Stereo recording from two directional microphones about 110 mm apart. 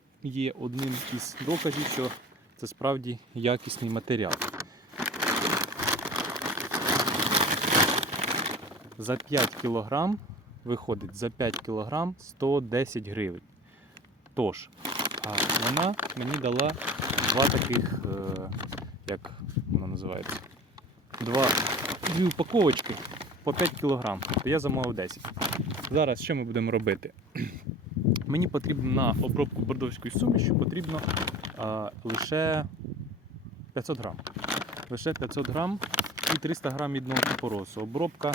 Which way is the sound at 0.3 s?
90° right.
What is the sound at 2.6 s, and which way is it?
Speech, 30° right (ahead or behind).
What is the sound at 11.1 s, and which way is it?
Speech, 25° right (ahead or behind).